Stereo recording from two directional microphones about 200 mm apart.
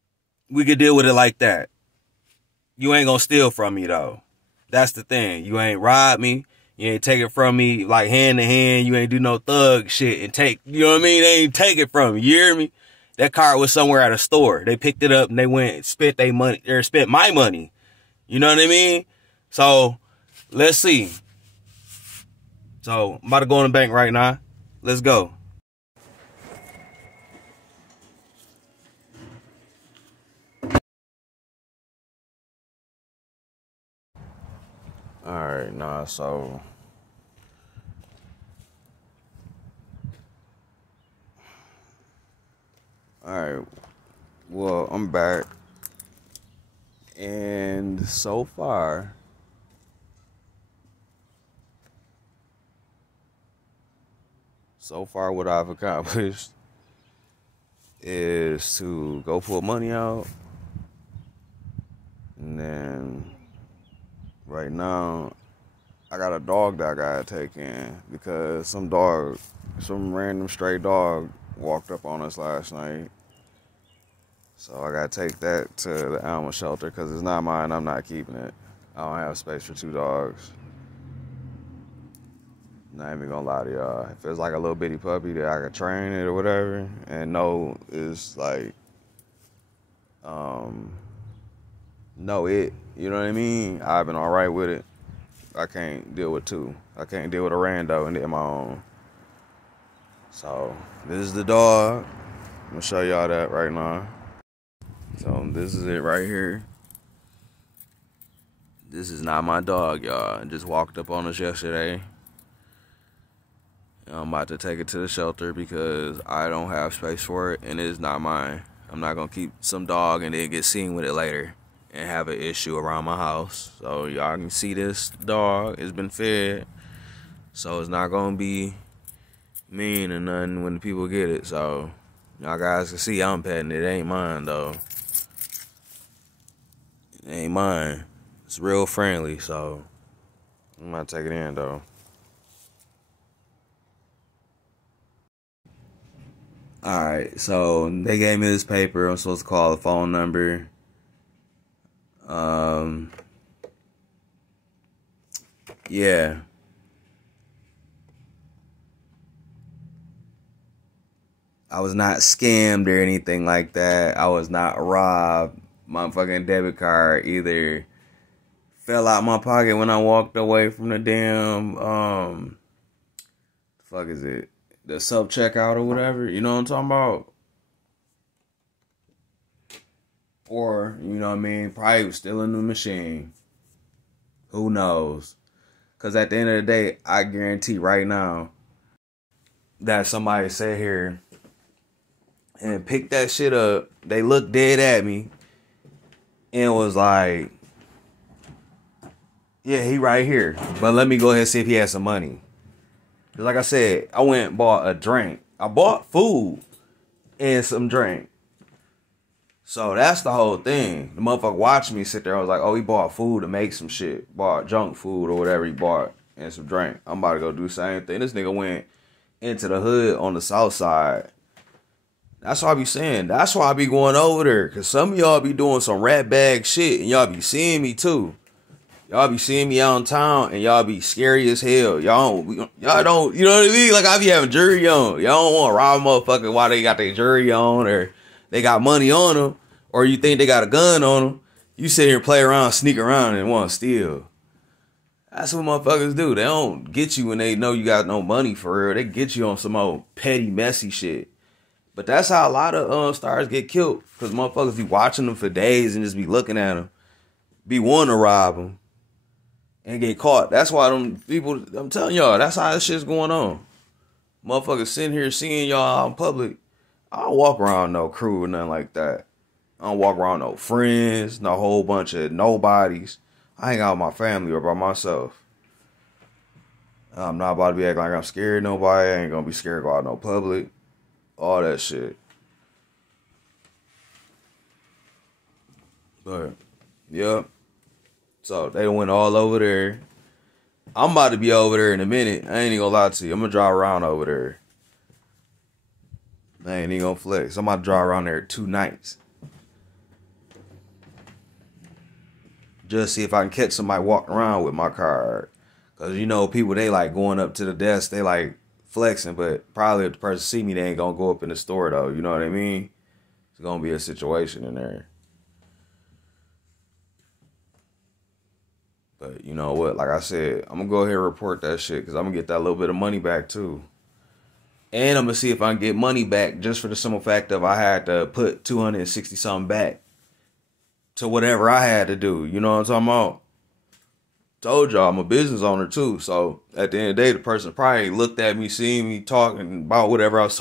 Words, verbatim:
we could deal with it like that. You ain't gonna steal from me, though. That's the thing. You ain't rob me. You ain't take it from me like hand to hand. You ain't do no thug shit and take, you know what I mean? They ain't take it from me. You hear me? That car was somewhere at a store. They picked it up and they went and spent their money, or spent my money. You know what I mean? So, let's see. So, I'm about to go in the bank right now. Let's go. Alright, nah, so Alright, well, I'm back. And so far, so far what I've accomplished is to go pull money out. And then right now, I got a dog that I gotta take in because some dog, some random stray dog walked up on us last night. So I gotta take that to the animal shelter because it's not mine. I'm not keeping it. I don't have space for two dogs. Not even gonna lie to y'all. If it's like a little bitty puppy that I could train it or whatever and know is like, um, know it, you know what I mean? I've been all right with it. I can't deal with two. I can't deal with a rando and get my own. So this is the dog. I'm gonna show y'all that right now. So this is it right here. This is not my dog, y'all. It just walked up on us yesterday. I'm about to take it to the shelter because I don't have space for it and it's not mine. I'm not gonna keep some dog and then get seen with it later and have an issue around my house. So y'all can see this dog has been fed. So it's not gonna be mean or nothing when the people get it. So y'all guys can see I'm petting it. It ain't mine though. It ain't mine. It's real friendly, so I'm gonna take it in though. Alright, so they gave me this paper. I'm supposed to call the phone number. Um, yeah. I was not scammed or anything like that. I was not robbed. My fucking debit card either fell out my pocket when I walked away from the damn, um, the fuck is it? The self-checkout or whatever. You know what I'm talking about? Or, you know what I mean, probably was still in the machine. Who knows? Because at the end of the day, I guarantee right now that somebody sat here and picked that shit up. They looked dead at me and was like, yeah, he right here. But let me go ahead and see if he has some money. Like I said, I went and bought a drink. I bought food and some drink. So that's the whole thing. The motherfucker watched me sit there. I was like, oh, he bought food to make some shit. Bought junk food or whatever he bought and some drink. I'm about to go do the same thing. This nigga went into the hood on the south side. That's what I be saying. That's why I be going over there. Because some of y'all be doing some rat bag shit. And y'all be seeing me too. Y'all be seeing me out in town. And y'all be scary as hell. Y'all don't, y'all don't, you know what I mean? Like I be having jewelry on. Y'all don't want to rob a motherfucker while they got their jewelry on. Or they got money on them. Or you think they got a gun on them. You sit here and play around, sneak around and want to steal. That's what motherfuckers do. They don't get you when they know you got no money for real. They get you on some old petty, messy shit. But that's how a lot of uh, stars get killed. Because motherfuckers be watching them for days and just be looking at them. Be wanting to rob them. And get caught. That's why them people, I'm telling y'all, that's how this shit's going on. Motherfuckers sitting here seeing y'all out in public. I don't walk around no crew or nothing like that. I don't walk around no friends, no whole bunch of nobodies. I hang out with my family or by myself. I'm not about to be acting like I'm scared of nobody. I ain't gonna be scared to go out no public. All that shit. But, yeah. So, they went all over there. I'm about to be over there in a minute. I ain't even gonna lie to you. I'm gonna drive around over there. I ain't even gonna flex. I'm about to drive around there two nights. Just see if I can catch somebody walking around with my card. Because, you know, people, they like going up to the desk. They like flexing. But probably if the person see me, they ain't going to go up in the store, though. You know what I mean? It's going to be a situation in there. But, you know what? Like I said, I'm going to go ahead and report that shit. Because I'm going to get that little bit of money back, too. And I'm going to see if I can get money back just for the simple fact of I had to put two hundred sixty something back. To whatever I had to do. You know what I'm talking about? Told y'all I'm a business owner too. So at the end of the day, the person probably looked at me, seeing me talking about whatever I was talking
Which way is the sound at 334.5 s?
10° left (ahead or behind).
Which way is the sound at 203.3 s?
5° left (ahead or behind).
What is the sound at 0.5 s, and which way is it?
Speech, 10° left (ahead or behind).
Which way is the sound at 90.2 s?
5° right (ahead or behind).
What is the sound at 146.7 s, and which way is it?
Speech, 15° left (ahead or behind).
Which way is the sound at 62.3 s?
10° right (ahead or behind).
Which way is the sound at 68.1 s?
10° right (ahead or behind).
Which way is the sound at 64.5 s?
Centre (ahead or behind).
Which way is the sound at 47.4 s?
5° right (ahead or behind).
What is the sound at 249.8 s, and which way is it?
Speech, 5° left (ahead or behind).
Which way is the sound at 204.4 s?
Centre (ahead or behind).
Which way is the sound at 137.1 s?
Centre (ahead or behind).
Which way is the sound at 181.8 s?
20° left (ahead or behind).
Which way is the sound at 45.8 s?
40° left (ahead or behind).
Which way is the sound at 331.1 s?
5° left (ahead or behind).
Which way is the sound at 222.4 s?
Centre (ahead or behind).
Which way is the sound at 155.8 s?
15° left (ahead or behind).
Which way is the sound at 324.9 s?
5° left (ahead or behind).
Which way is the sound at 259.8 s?
Centre (ahead or behind).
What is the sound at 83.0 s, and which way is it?
Speech, 5° right (ahead or behind).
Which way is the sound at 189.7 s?
10° left (ahead or behind).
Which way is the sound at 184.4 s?
15° left (ahead or behind).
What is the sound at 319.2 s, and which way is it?
Speech, centre (ahead or behind).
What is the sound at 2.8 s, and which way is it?
Speech, 10° left (ahead or behind).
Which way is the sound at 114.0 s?
5° left (ahead or behind).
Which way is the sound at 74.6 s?
5° right (ahead or behind).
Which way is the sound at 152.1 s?
15° left (ahead or behind).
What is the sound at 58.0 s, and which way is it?
Speech, 5° right (ahead or behind).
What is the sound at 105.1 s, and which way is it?
Speech, centre (ahead or behind).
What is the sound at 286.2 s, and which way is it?
Speech, 10° left (ahead or behind).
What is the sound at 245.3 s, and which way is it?
Speech, centre (ahead or behind).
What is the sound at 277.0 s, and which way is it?
Speech, centre (ahead or behind).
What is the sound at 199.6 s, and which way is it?
Speech, centre (ahead or behind).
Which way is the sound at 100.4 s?
5° right (ahead or behind).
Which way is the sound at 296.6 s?
Centre (ahead or behind).